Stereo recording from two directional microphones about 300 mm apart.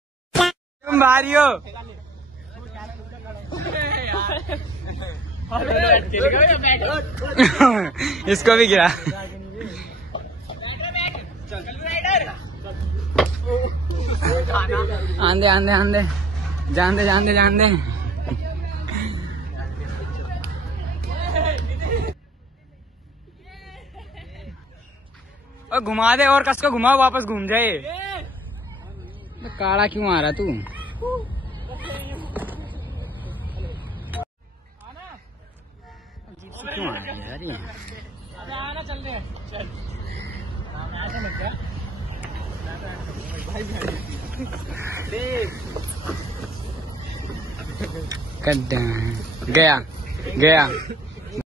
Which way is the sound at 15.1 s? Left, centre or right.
Centre.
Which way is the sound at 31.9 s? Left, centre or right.
Centre.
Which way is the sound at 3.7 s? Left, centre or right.
Right.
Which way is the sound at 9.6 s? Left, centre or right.
Centre.